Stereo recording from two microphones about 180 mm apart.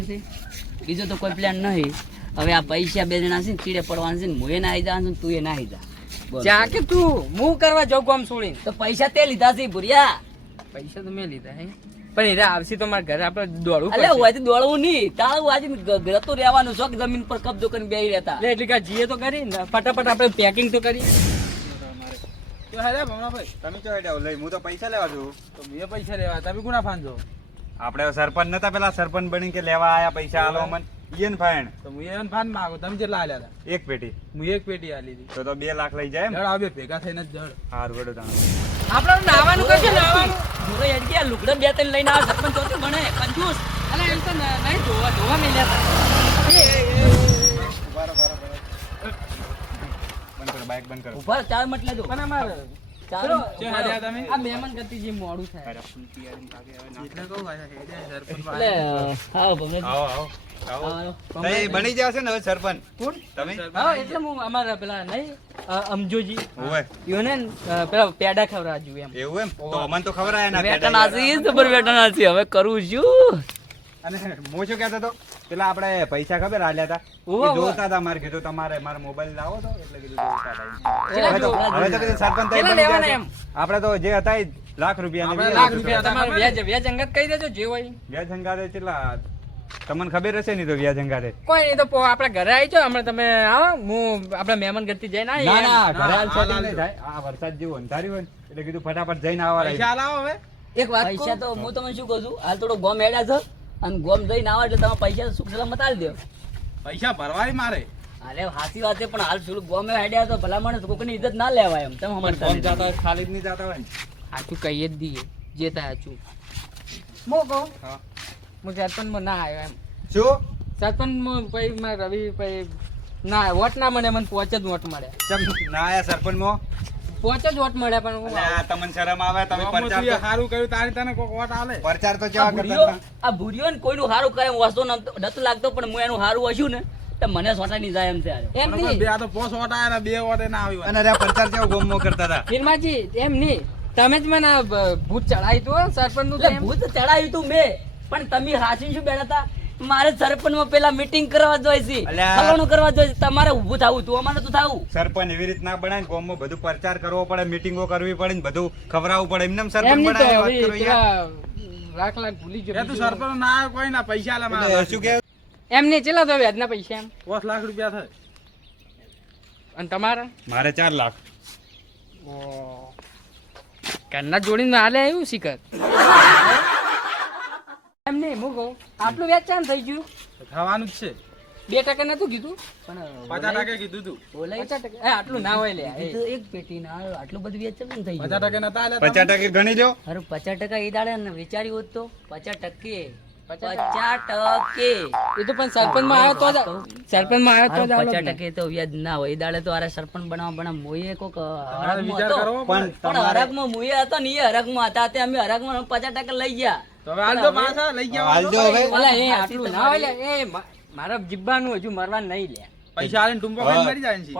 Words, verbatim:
બીજો તો કોઈ પ્લાન નહીં. હવે આ પૈસા બે જણા છે ને ચીડે પડવાના છે ને હું એ નાહી જવાનું તું એ નાહી જા. જા કે તું હું કરવા જાઉં કામ છોડીને. તો પૈસા તે લીધા છે ભુરિયા. પૈસા તો મેં લીધા હે પણ એરા આવશે તો મારા ઘરે આપણે દોડવું પડશે. અલે હોય તો દોડવું નહીં તાળું આજે ઘરે તો રહેવાનું શોખ જમીન પર કબજો કરીને બેહી રહેતા એટલે કે જીએ તો કરી ને ફટાફટ આપણે પેકિંગ તો કરી. તો હેલા ભમરાભાઈ તમે ચો હેડા લઈ હું તો પૈસા લેવા છું. તો મેં પૈસા લેવા તમે કોના ફાંજો? આપણે સરપંચ નતા પેલા સરપંચ બની કે લેવા આયા પૈસા આલો મન ઈયન ફાઈન. તો હું ઈયન ફાઈન માંગો તમે કેટલા આલ્યા હતા? એક પેટી. હું એક પેટી આલી હતી. તો તો બે લાખ લઈ જાય એમ. જડ આવે ભેગા થઈને જડ. હારું વેડો તાણ આપણે નાવાનું કશે નાવાનું જોરે હેડ કે લુગડા બે ત્રણ લઈને આ સરપંચ ચોથી બને કંજૂસ. અલે એમ તો નહીં ધોવા ધોવા મેલ્યા હતા. બારો બારો બારો બંધ કરો બાઈક બંધ કરો. ઉપર ચાર મત લેજો પણ અમાર ચાલો ચાલ્યા તમે આ મહેમાન ગતિ જે મોડું થાય એટલે કહું હેડે સરપંચ એટલે આવો તમે આવો આવો આવો તઈ બની જશે ને હવે સરપંચ કોણ તમે? હા એટલે હું અમારા પેલા નહીં અમજોજી ઓય યોને પેલા પેડા ખવરાજુ એમ. એવું એમ તો અમન તો ખવરાયા ના પેડા નાસી જબર બેટા નાસી હવે કરું છું. અને મો શું કહેતો તો પેલા આપણે પૈસા ખબર આલ્યા હતા એ જોતા હતા મારે કીધું તમારે મારો મોબાઈલ લાવો તો એટલે કીધું જોતા હતા. હવે તો કીધું સરપંચ તઈ લેવાના એમ આપણે તો જે હતા લાખ રૂપિયા ને લાખ રૂપિયા તમારે વ્યાજ વ્યાજ અંગત કહી દેજો જે હોય. વ્યાજ અંગારે કેટલા તમને ખબર હશે ની? તો વ્યાજ અંગારે કોઈ નહીં તો આપણે ઘરે આવી જાઓ હમણાં તમે આવો હું આપણે મહેમાન ગતિ જઈને આવી. ના ના ઘરે હાલ સેટિંગ નહીં થાય આ વરસાદ જેવું અંધારી હોય એટલે કીધું ફટાફટ જઈને આવવા પૈસા લાવો. હવે એક વાત પૈસા તો હું તમને શું કહું છું હાલ થોડો ગોમ હેડા છે અને ગોમ જઈને આવો એટલે તમે પૈસા સુખ સલામત આલી દો. પૈસા ભરવાય મારે. અરે સાચી વાત છે પણ હાલ શું ગોમે હેડ્યા તો ભલા માણસ કોકની ઇજ્જત ના લેવાય એમ. તમે અમાર ગોમ જાતા હોય ખાલી જ નહીં જાતા હોય સાચું કહીએ જ દઈએ જે થાય સાચું. મો કહું હા હું સરપંચમાં ના આવ્યો એમ. શું સરપંચમાં પછી મારે રવિ પછી ના વોટ ના મળે મને પોચ જ વોટ મળે. ના આયા સરપંચમાં પોચ જ વોટ મળ્યા પણ તમને શરમ આવે તમે પ્રચાર સારું કર્યું તારી તને કોક વોટ આલે પ્રચાર તો કેવા કરતા આ ભૂરીઓ ને કોઈનું સારું કરે વસ્તુ નતો લાગતો પણ હું એનું સારું હશું ને તો મને સોટા ની જાય એમ છે એમ નહીં બે આ તો પોસ વોટ આયા ને બે વોટ ના આવી અને રે પ્રચાર કેવો ગોમો કરતા હતા ફિરમાજી એમ નહીં તમે જ મને ભૂત ચડાવી તો સરપંચ નું ભૂત ચડાવ્યું તું મેં પણ તમે હાચી શું બેઠા હતા મારે સરપંચ માં પેલા મીટિંગ કરવા જોઈએ છે ફલાણું કરવા જોઈએ તમારે ઊભું થવું તું અમારે તો થવું. સરપંચ એવી રીત ના બનાય ગામમાં બધું પ્રચાર કરવો પડે મીટિંગો કરવી પડે ને બધું ખવડાવવું પડે એમને સરપંચ બનાય વાત કરો યાર. લાખ લાખ ભૂલી ગયો તું સરપંચ ના આવે કોઈ ના પૈસા આલે મારે શું કે એમ ને ચલા તો વ્યાજ ના પૈસા એમ પાંચ લાખ રૂપિયા થાય અને તમારે મારે ચાર લાખ. ઓ કન્ના જોડીને આલે આવ્યું શિખર એમ નહીં હું કહું આપણું વ્યાજ ચાન થઈ ગયું થવાનું જ છે. બે ટકા નતું કીધું પણ પચાસ ટકા કીધું તું પચાસ ટકા આટલું ના હોય લે એક પેટી ના આટલું બધું વ્યાજ ચમ થઈ ગયું. પચાસ ટકા નતા આલે પચાસ ટકા ગણી લો. અરે પચાસ ટકા એ દાડે ને વિચાર્યું હોત તો પચાસ ટકે પચાસ ટકે એ તો પણ સરપંચ માં આવ્યો તો સરપંચ માં આવ્યો તો પચાસ ટકે તો વ્યાજ ના હોય એ દાડે તો અરે સરપંચ બનાવવા બના મોયે કોક પણ હરકમાં મોયે હતો ને એ હરકમાં હતા તે અમે હરકમાં પચાસ ટકા લઈ ગયા. તો હવે હાલ દો પાછા લઈ ગયા હાલ દો હવે ઓલા એ આટલું ના હોય એ મારા જીબ્બાનું હજુ મરવા નહીં લે પૈસા આલે ટુંબો ખાઈ મરી જાય છે.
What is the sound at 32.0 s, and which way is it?
A man's voice, 10° left (ahead or behind).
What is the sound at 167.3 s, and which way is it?
A man's voice, 10° right (ahead or behind).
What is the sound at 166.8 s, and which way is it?
Speech, 5° left (ahead or behind).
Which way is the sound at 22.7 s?
15° left (ahead or behind).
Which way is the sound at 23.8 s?
20° right (ahead or behind).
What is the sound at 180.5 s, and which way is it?
A man's voice, 10° right (ahead or behind).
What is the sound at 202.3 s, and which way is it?
A man's voice, 5° left (ahead or behind).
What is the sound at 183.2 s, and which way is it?
Speech, 5° left (ahead or behind).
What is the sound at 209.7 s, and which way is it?
A man's voice, 25° left (ahead or behind).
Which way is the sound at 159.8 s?
45° left (ahead or behind).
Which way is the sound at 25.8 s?
15° left (ahead or behind).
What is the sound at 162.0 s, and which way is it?
A man's voice, 20° left (ahead or behind).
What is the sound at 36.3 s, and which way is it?
A man's voice, 15° left (ahead or behind).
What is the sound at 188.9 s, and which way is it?
Speech, 65° right (ahead or behind).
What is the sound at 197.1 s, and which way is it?
Speech, 50° left (ahead or behind).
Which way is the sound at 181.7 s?
30° left (ahead or behind).